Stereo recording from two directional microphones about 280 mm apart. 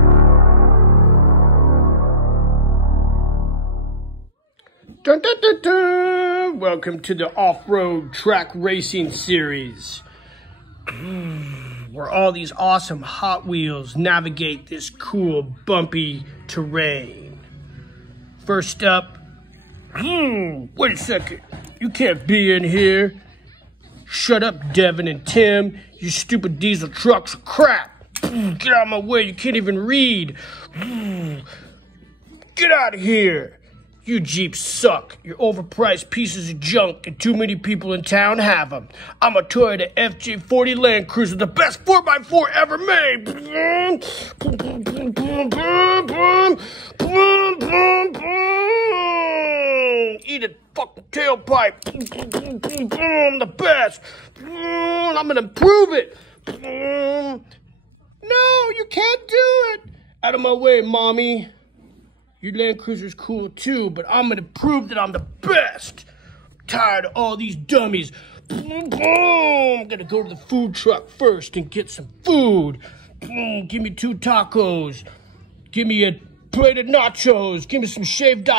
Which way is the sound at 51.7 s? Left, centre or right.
Centre.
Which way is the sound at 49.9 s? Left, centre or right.
Centre.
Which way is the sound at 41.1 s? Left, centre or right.
Centre.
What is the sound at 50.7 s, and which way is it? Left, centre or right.
Speech, centre.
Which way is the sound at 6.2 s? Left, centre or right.
Centre.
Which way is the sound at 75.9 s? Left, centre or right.
Right.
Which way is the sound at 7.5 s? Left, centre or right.
Centre.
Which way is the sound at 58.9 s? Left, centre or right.
Centre.